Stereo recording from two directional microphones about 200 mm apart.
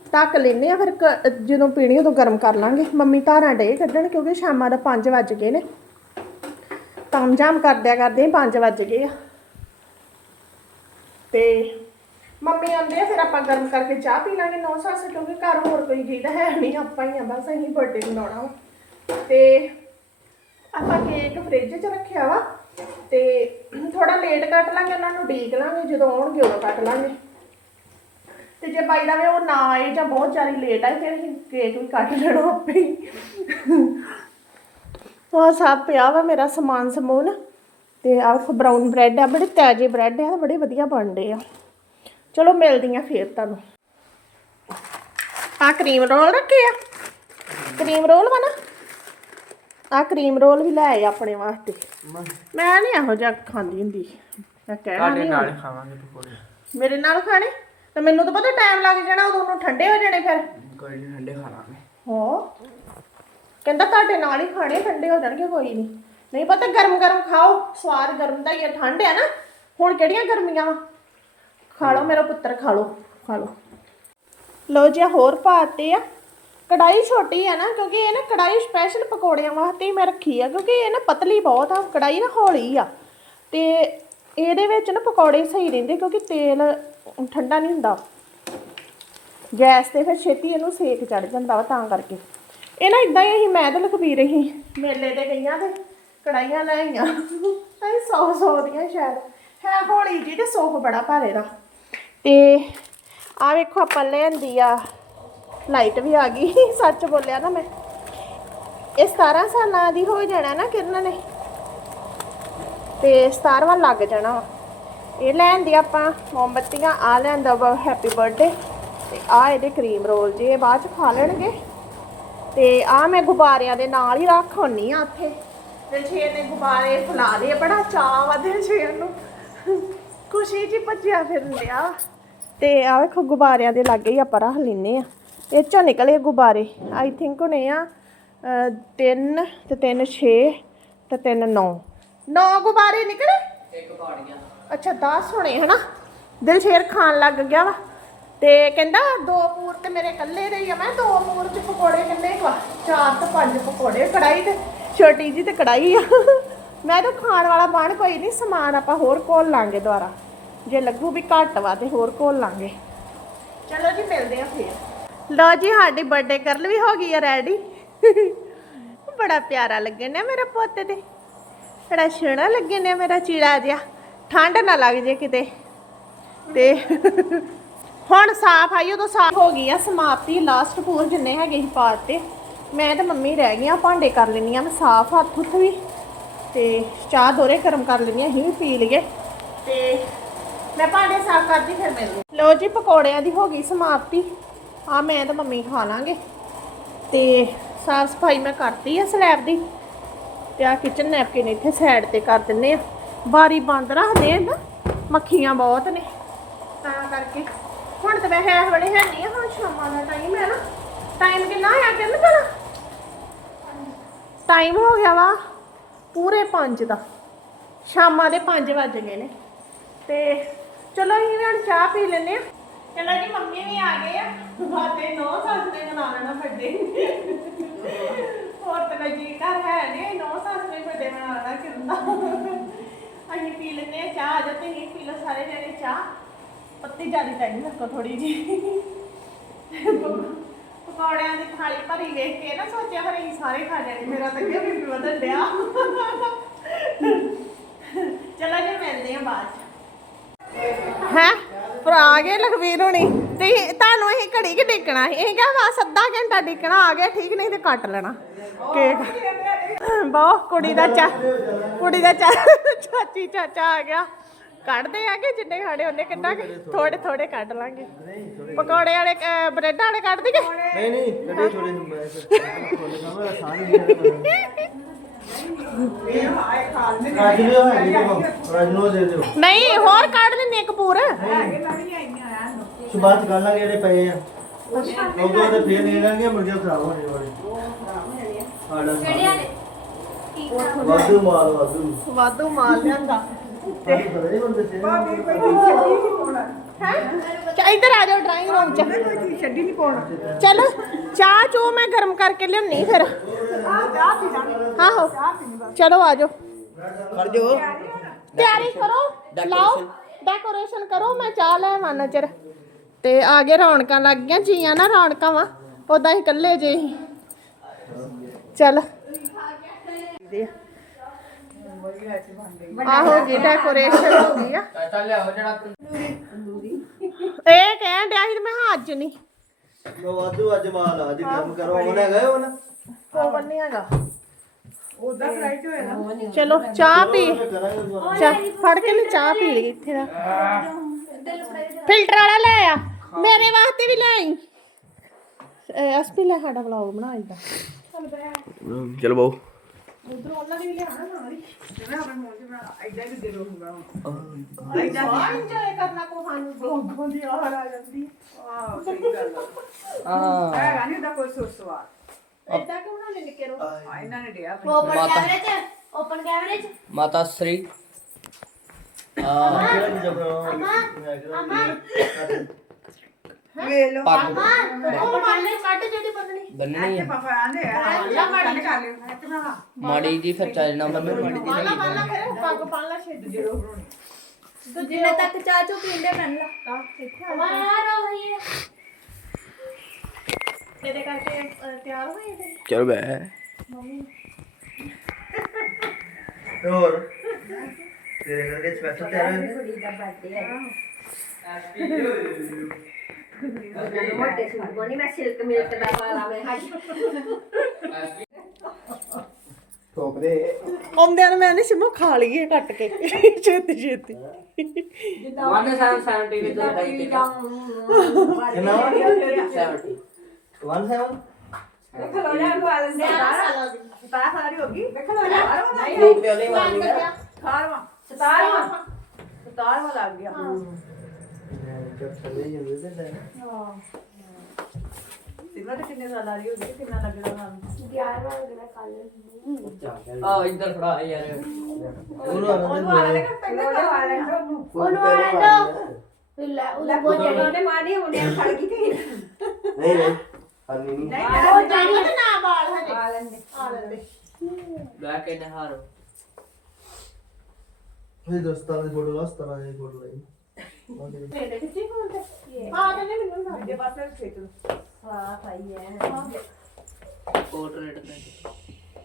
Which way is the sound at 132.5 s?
5° left (ahead or behind).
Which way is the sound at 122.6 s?
5° left (ahead or behind).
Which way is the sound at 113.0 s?
5° left (ahead or behind).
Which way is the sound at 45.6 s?
5° right (ahead or behind).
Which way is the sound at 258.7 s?
10° left (ahead or behind).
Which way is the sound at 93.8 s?
10° left (ahead or behind).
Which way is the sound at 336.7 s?
5° left (ahead or behind).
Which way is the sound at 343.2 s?
25° right (ahead or behind).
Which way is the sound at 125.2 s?
25° right (ahead or behind).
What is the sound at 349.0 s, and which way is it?
A woman's voice, 10° right (ahead or behind).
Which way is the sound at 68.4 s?
20° left (ahead or behind).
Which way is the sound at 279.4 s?
Centre (ahead or behind).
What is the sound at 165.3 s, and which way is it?
A woman's voice, 5° left (ahead or behind).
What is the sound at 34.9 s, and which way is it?
A woman's voice, centre (ahead or behind).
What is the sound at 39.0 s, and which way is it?
A woman's voice, 5° left (ahead or behind).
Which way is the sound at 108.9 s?
5° left (ahead or behind).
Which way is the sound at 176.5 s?
5° left (ahead or behind).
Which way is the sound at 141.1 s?
10° left (ahead or behind).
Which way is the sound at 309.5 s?
25° right (ahead or behind).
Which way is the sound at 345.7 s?
25° right (ahead or behind).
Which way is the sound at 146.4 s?
10° left (ahead or behind).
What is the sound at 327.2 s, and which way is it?
A woman's voice, 5° left (ahead or behind).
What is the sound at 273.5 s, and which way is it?
Speech, 25° left (ahead or behind).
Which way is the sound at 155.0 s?
Centre (ahead or behind).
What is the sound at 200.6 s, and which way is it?
A woman's voice, 5° left (ahead or behind).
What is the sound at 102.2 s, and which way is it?
A woman's voice, 5° left (ahead or behind).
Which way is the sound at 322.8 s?
20° right (ahead or behind).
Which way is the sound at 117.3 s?
5° left (ahead or behind).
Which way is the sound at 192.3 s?
Centre (ahead or behind).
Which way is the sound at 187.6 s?
15° left (ahead or behind).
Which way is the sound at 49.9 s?
Centre (ahead or behind).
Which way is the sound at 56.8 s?
15° left (ahead or behind).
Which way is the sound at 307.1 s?
35° left (ahead or behind).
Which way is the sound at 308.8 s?
15° right (ahead or behind).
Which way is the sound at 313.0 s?
20° left (ahead or behind).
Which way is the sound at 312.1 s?
Centre (ahead or behind).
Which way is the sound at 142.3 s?
5° right (ahead or behind).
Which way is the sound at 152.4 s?
Centre (ahead or behind).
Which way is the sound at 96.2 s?
5° left (ahead or behind).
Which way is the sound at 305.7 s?
25° left (ahead or behind).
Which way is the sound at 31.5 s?
10° right (ahead or behind).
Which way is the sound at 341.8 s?
Centre (ahead or behind).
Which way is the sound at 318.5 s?
15° left (ahead or behind).